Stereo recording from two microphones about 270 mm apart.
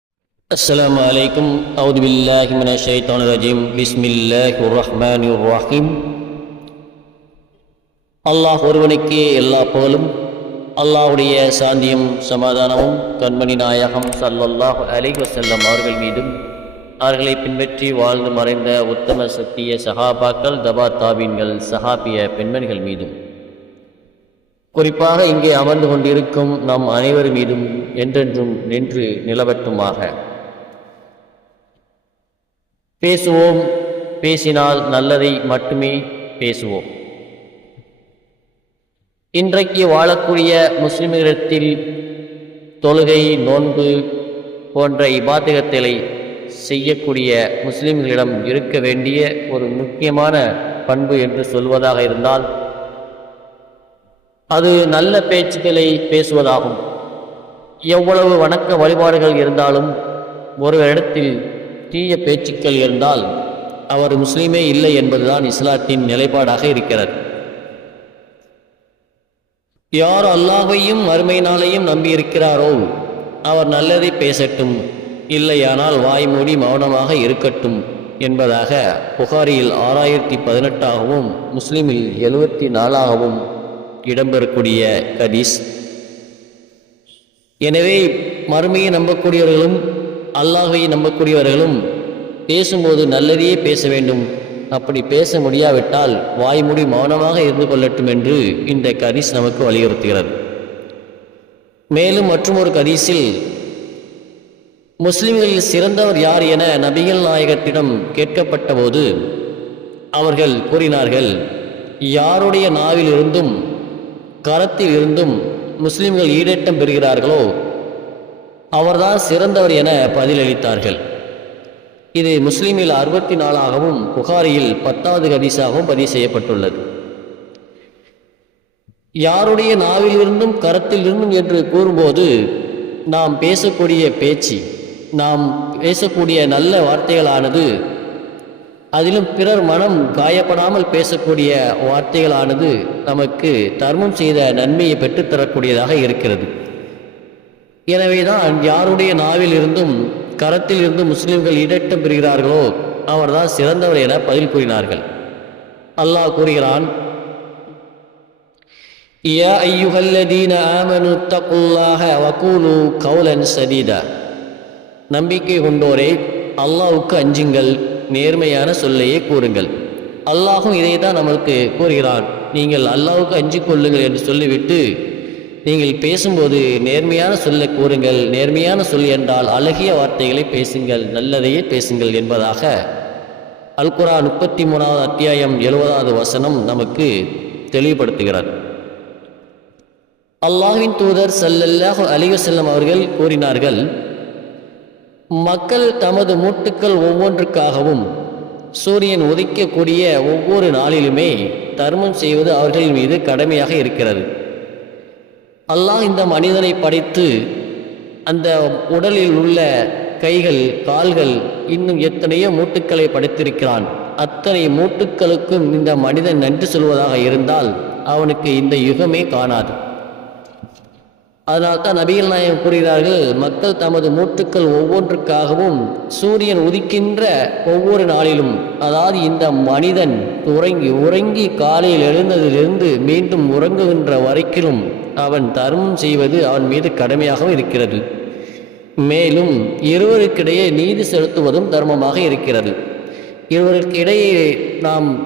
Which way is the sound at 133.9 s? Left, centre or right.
Right.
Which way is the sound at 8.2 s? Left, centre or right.
Right.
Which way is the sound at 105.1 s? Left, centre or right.
Right.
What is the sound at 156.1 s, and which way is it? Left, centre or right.
Mantra, right.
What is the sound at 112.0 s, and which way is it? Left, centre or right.
A man's voice, right.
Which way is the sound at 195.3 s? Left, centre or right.
Right.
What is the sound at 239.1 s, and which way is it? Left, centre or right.
A man's voice, right.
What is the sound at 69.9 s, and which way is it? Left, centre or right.
A man's voice, right.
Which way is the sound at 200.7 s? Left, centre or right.
Right.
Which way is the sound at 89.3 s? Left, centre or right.
Right.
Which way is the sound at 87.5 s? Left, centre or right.
Right.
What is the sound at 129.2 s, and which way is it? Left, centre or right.
A man's voice, right.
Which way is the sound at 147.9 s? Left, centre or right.
Right.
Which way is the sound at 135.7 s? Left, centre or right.
Right.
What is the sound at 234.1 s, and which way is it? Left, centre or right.
A man's voice, right.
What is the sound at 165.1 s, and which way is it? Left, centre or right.
Mantra, right.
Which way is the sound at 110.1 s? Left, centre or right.
Right.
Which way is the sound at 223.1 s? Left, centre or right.
Right.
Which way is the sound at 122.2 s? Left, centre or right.
Right.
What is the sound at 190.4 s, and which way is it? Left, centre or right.
A man's voice, right.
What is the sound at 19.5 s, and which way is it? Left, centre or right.
A man's voice, centre.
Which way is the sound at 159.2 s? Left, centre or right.
Right.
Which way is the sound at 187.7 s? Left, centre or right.
Right.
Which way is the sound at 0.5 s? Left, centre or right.
Right.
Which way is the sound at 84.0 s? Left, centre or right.
Right.